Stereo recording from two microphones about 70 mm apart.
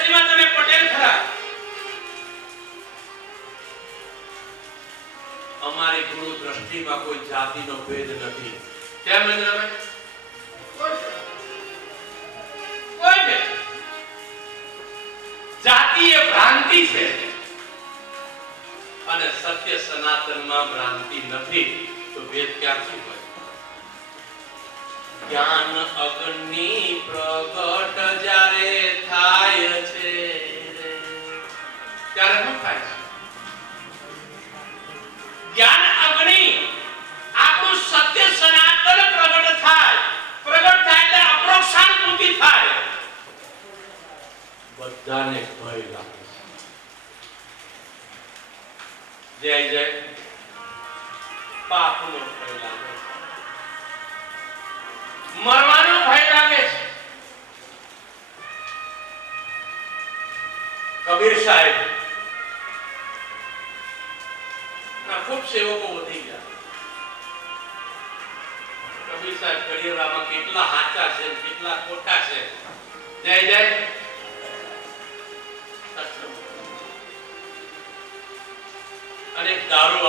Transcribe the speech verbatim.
એમાં તમે પટેલ ખરા. અમારી ગુરુ દ્રષ્ટિમાં કોઈ જાતિનો ભેદ નથી. કેમ મહેન્દ્રભાઈ? કોઈ ભેદ. જાતિ એ ભ્રાંતિ છે અને સત્ય સનાતનમાં ભ્રાંતિ નથી. તો ભેદ ક્યાંથી હોય? જ્ઞાન અગ્નિ પ્રગટ જ્યારે થાય છે ત્યારે શું થાય છે? જ્ઞાન અગ્નિ આપણું સત્ય સનાતન પ્રગટ થાય. પ્રગટ થાય એટલે અપરોક્ષાનુભૂતિ થાય. બધાને ભય લાગે. જય જય પાપનો ભય લાગે, મરવાનો ભય લાગે છે. કબીર સાહેબ ના ખૂબ સેવકો વધી ગયા. કબીર સાહેબ કરિયરમાં કેટલા સાચા છે કેટલા ખોટા છે. જય જય અને દારૂ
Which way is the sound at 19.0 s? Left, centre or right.
Left.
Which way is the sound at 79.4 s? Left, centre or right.
Left.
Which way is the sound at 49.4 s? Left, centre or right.
Left.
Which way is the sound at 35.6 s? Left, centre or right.
Left.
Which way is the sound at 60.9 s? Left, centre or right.
Left.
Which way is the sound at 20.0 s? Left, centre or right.
Left.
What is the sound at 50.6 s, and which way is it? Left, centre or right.
Music, left.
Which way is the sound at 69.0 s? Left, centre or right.
Left.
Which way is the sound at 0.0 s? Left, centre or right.
Left.